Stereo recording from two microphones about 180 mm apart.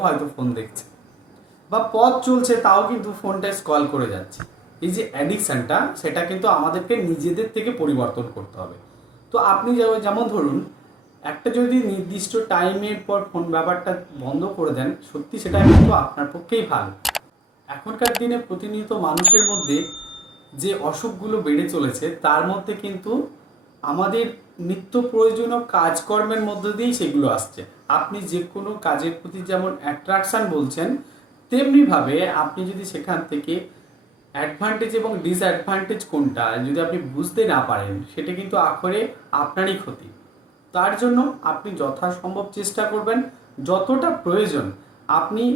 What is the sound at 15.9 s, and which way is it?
Speech, 30° left (ahead or behind).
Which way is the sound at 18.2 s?
25° left (ahead or behind).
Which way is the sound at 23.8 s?
25° left (ahead or behind).